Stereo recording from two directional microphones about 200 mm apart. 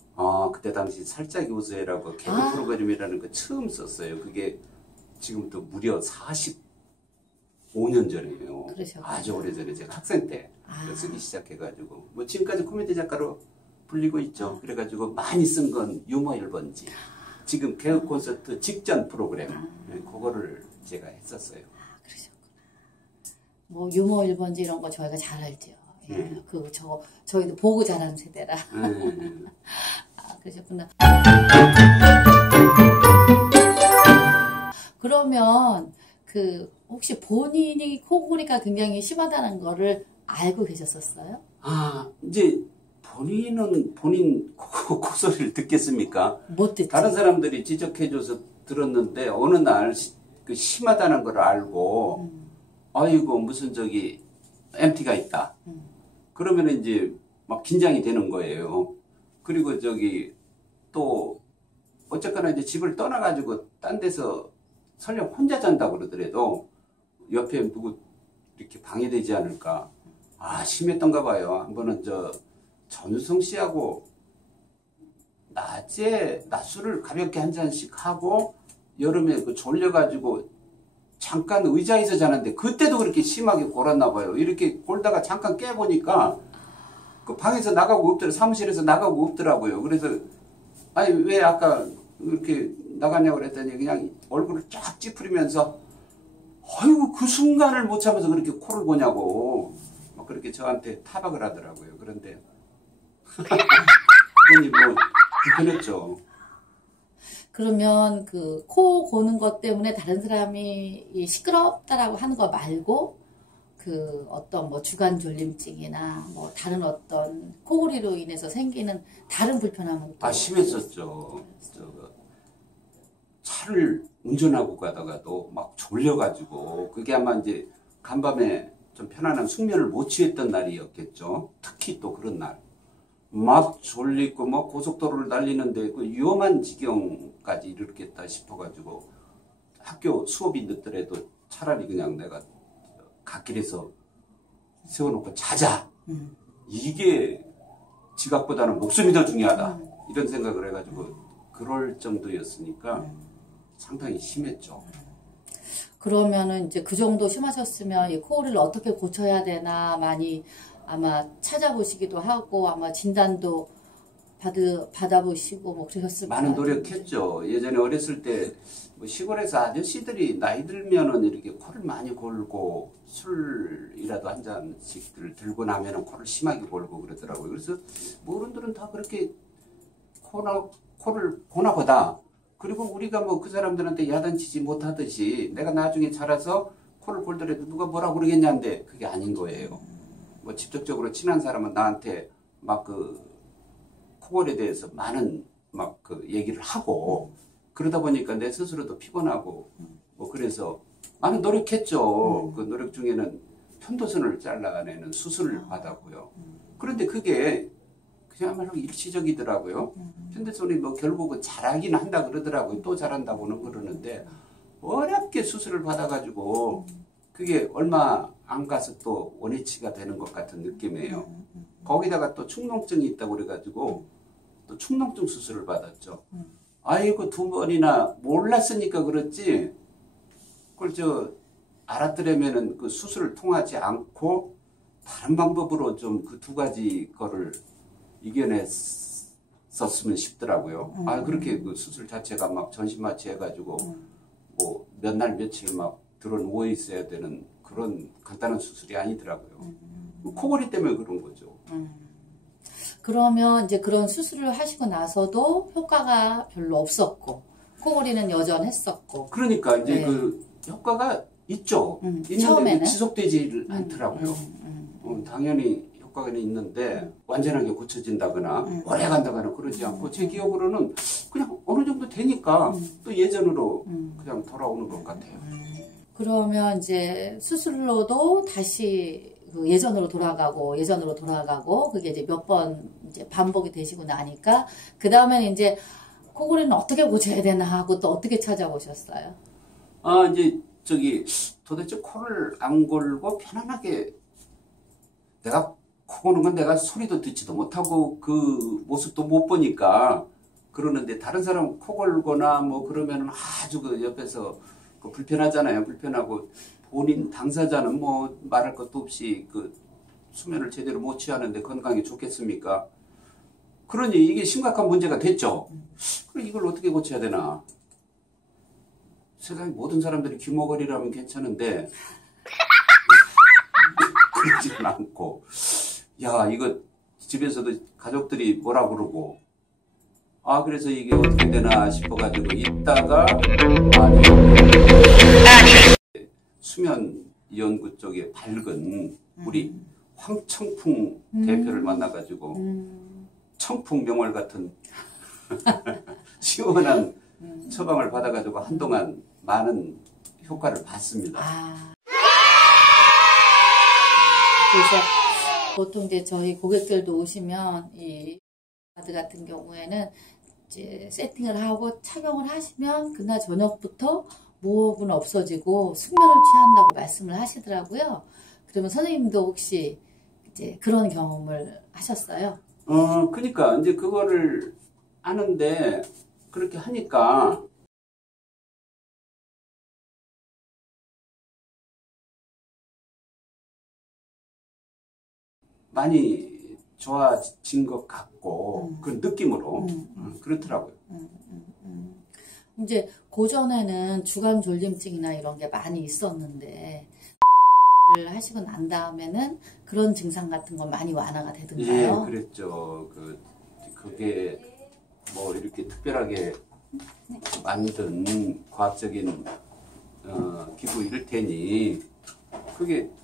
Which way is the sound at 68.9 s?
5° left (ahead or behind).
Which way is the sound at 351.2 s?
45° left (ahead or behind).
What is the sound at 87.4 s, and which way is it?
Speech, centre (ahead or behind).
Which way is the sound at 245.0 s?
5° left (ahead or behind).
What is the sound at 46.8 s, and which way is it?
Speech, 5° left (ahead or behind).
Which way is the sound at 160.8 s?
45° left (ahead or behind).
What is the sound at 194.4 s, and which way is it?
A man's voice, 5° left (ahead or behind).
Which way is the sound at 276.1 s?
40° left (ahead or behind).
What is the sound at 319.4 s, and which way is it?
Speech, centre (ahead or behind).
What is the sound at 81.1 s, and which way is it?
Speech, 5° left (ahead or behind).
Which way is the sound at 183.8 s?
5° left (ahead or behind).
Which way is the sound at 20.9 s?
5° left (ahead or behind).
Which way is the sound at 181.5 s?
5° left (ahead or behind).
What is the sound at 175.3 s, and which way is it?
A man's voice, 5° left (ahead or behind).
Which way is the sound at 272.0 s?
5° left (ahead or behind).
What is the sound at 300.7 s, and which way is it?
Speech, 5° left (ahead or behind).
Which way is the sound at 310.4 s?
5° left (ahead or behind).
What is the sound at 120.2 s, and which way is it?
Speech, centre (ahead or behind).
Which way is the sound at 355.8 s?
40° left (ahead or behind).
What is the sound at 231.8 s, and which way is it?
Speech, 5° left (ahead or behind).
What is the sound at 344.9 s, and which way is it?
Speech, 45° left (ahead or behind).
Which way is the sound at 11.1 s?
Centre (ahead or behind).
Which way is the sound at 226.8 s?
Centre (ahead or behind).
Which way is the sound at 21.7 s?
40° left (ahead or behind).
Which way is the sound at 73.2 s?
Centre (ahead or behind).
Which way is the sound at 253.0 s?
40° left (ahead or behind).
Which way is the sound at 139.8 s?
5° left (ahead or behind).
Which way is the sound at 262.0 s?
45° left (ahead or behind).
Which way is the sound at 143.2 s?
5° left (ahead or behind).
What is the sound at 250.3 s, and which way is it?
Speech, 5° left (ahead or behind).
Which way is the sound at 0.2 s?
5° left (ahead or behind).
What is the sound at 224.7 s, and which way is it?
Speech, 5° left (ahead or behind).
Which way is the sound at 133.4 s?
5° left (ahead or behind).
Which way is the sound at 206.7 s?
5° left (ahead or behind).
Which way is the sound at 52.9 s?
5° left (ahead or behind).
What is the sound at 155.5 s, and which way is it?
Speech, 40° left (ahead or behind).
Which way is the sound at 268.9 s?
5° left (ahead or behind).